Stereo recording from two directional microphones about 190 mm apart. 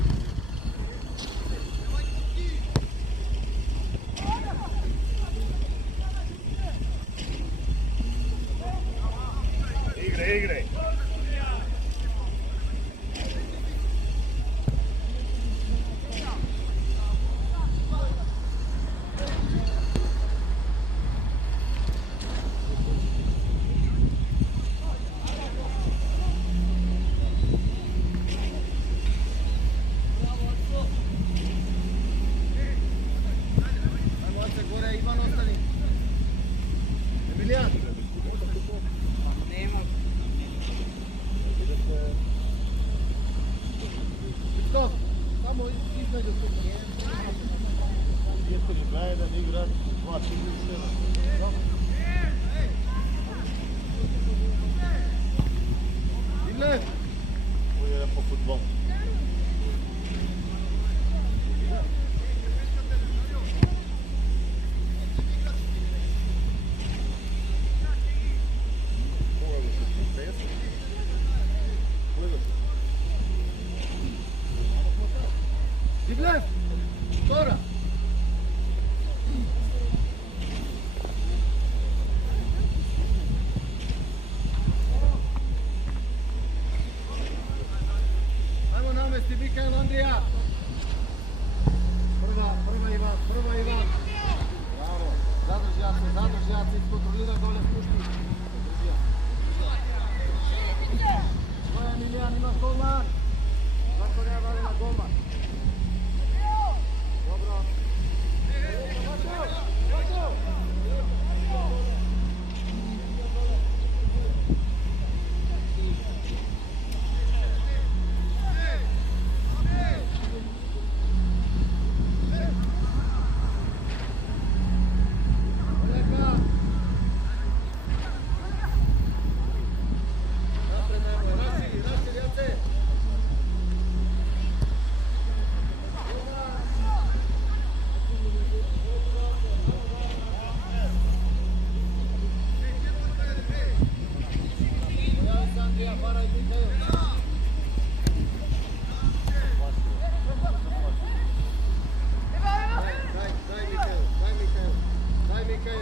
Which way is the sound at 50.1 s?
30° right (ahead or behind).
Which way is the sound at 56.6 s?
65° right (ahead or behind).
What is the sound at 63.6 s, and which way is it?
Music, 45° right (ahead or behind).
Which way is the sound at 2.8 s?
5° left (ahead or behind).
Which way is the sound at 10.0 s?
60° right (ahead or behind).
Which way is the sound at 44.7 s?
60° right (ahead or behind).